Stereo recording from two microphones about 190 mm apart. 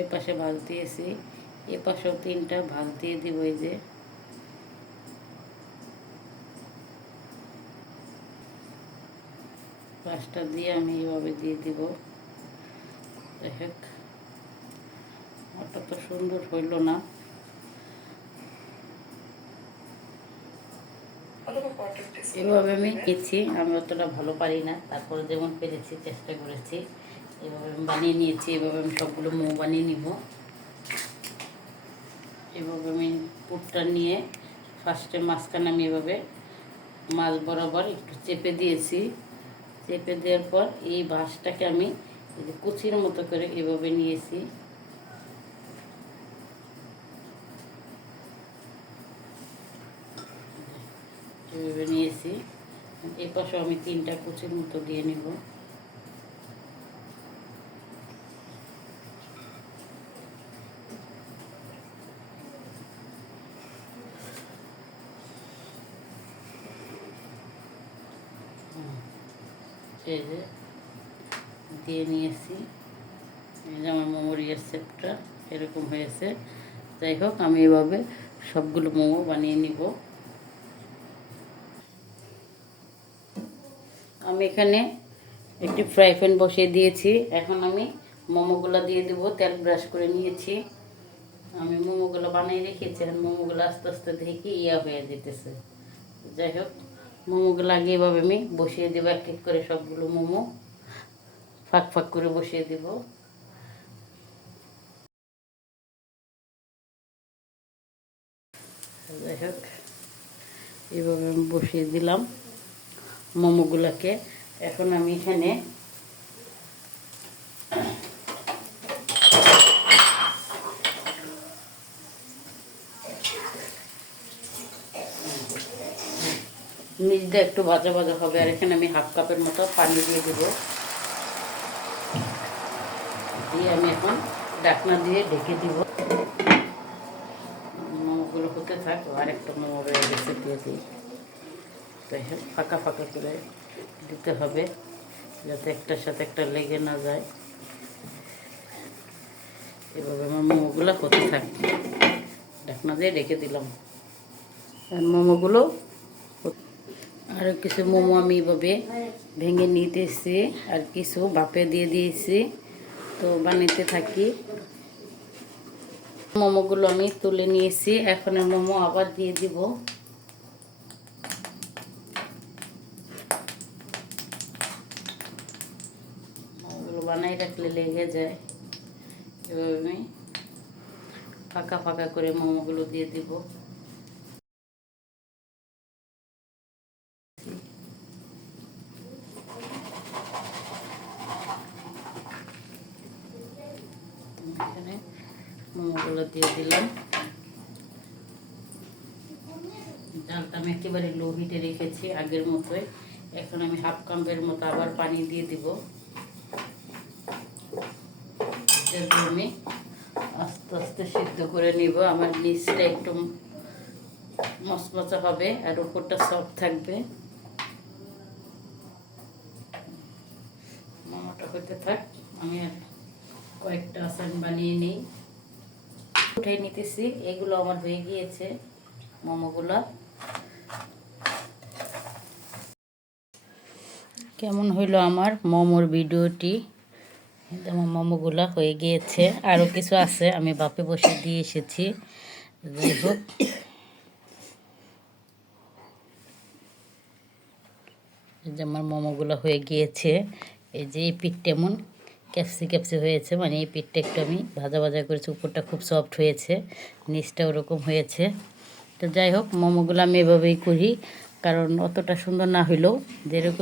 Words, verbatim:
এই পাশে ভাঁজ দিয়েছি, এ পাশেও তিনটা ভাঁজ দিয়ে দিব। এই যে পাঁচটা দিয়ে আমি এইভাবে দিয়ে দিব। দেখ ওটা তো সুন্দর হইল না, এভাবে আমি নিচ্ছি। আমি অতটা ভালো পারি না, তারপরে যেমন পেরেছি চেষ্টা করেছি, এভাবে আমি বানিয়ে নিয়েছি। এভাবে আমি সবগুলো মৌ বানিয়ে নিব। এভাবে আমি পুরটা নিয়ে ফার্স্টে মাঝখানে আমি এভাবে মাছ বরাবর একটু চেপে দিয়েছি। চেপে দেওয়ার পর এই ভাঁজটাকে আমি এই যে কুচির মতো করে এভাবে নিয়েছি। এভাবে নিয়েছি। এই পাশে আমি তিনটা কুচির মতো দিয়ে নিব। এই যে দিয়ে নিয়েছি। এই যে আমার মোমোরিয়ার শেপটা এরকম হয়েছে। যাই হোক, আমি এভাবে সবগুলো মোমো বানিয়ে নিব। আমি এখানে একটি ফ্রাই প্যান বসিয়ে দিয়েছি। এখন আমি মোমোগুলো দিয়ে দেবো। তেল ব্রাশ করে নিয়েছি। আমি মোমোগুলো বানিয়ে রেখেছি। মোমোগুলো আস্তে আস্তে দেখি ইয়া হয়ে যেতেছে। যাই হোক, মোমোগুলো আগে এভাবে আমি বসিয়ে দেবো। এক এক করে সবগুলো মোমো ফাঁক ফাঁক করে বসিয়ে দেব। যাই হোক, এইভাবে আমি বসিয়ে দিলাম মোমোগুলোকে। এখন আমি এখানে নিচ দিয়ে একটু ভাজা ভাজা হবে। আর এখানে আমি হাফ কাপের মতো পানি দিয়ে দেবো। দিয়ে আমি এখন ঢাকনা দিয়ে ঢেকে দিব। মোমোগুলো হতে থাক। আর একটা মোমো রয়ে গেছে, দিয়ে দিই। তাই ফাঁকা ফাঁকা করে দিতে হবে, যাতে একটার সাথে একটা লেগে না যায়। এভাবে আমার মোমোগুলো হতে থাকে। ঢাকনা দিয়ে ঢেকে দিলাম। আর মোমোগুলো আরও কিছু মোমো আমি এভাবে ভেঙে নিতেছি, আর কিছু ভাপে দিয়ে দিয়েছি। তো বানাতে থাকি। মোমোগুলো আমি তুলে নিয়েছি। এখন মোমো আবার দিয়ে দিব। মোমোগুলো বানাই রাখলে লেগে যায়। এভাবে আমি ফাঁকা ফাঁকা করে মোমোগুলো দিয়ে দিব। এখানে মোমোগুলো দিয়ে দিলাম। ডালটা আমি একেবারে লো হিটে রেখেছি আগের মতোই। এখন আমি হাফ কাপের মতো আবার পানি দিয়ে দিব। আমি আস্তে আস্তে সিদ্ধ করে নিব। আমার নিচটা একটু মচমচা হবে আর উপরটা সফট থাকবে। মোমোটা হতে থাক। আমি আর কয়েকটা আসান বানিয়ে নিই, উঠে নিতেছি। এগুলো আমার হয়ে গিয়েছে মোমোগুলো। কেমন হইলো আমার মোমোর ভিডিওটি? আমার মোমোগুলো হয়ে গিয়েছে। আরও কিছু আছে, আমি বাপে বসে দিয়ে এসেছি। যাই হোক, এই যে আমার মোমোগুলো হয়ে গিয়েছে। এই যে এই পিঠটা এমন ক্যাপসি ক্যাপসি হয়েছে, মানে এই পিঠটা একটু আমি ভাজা ভাজা করেছি। উপরটা খুব সফট হয়েছে, নিচটা ওরকম হয়েছে। তো যাই হোক, মোমোগুলো আমি এভাবেই করি, কারণ অতটা সুন্দর না হইলেও যেরকম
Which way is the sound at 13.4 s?
65° left (ahead or behind).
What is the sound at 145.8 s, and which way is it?
Speech, 65° left (ahead or behind).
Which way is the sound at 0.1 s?
65° left (ahead or behind).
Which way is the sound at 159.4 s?
40° left (ahead or behind).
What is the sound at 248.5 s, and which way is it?
A woman's voice, centre (ahead or behind).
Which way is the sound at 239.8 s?
Centre (ahead or behind).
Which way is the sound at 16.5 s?
65° left (ahead or behind).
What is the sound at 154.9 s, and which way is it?
Speech, 15° left (ahead or behind).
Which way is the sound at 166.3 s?
20° left (ahead or behind).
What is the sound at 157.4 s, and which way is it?
Speech, 60° left (ahead or behind).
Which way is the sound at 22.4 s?
65° left (ahead or behind).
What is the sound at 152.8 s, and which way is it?
Speech, 55° left (ahead or behind).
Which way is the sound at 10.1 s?
65° left (ahead or behind).